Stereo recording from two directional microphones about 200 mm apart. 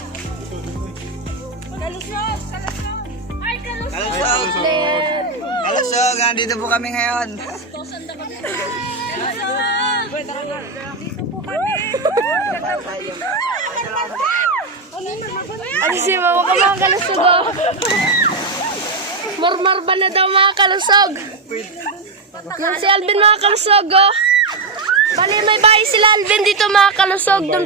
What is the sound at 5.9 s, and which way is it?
Speech, 35° left (ahead or behind).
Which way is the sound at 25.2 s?
25° right (ahead or behind).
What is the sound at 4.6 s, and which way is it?
Music, 25° right (ahead or behind).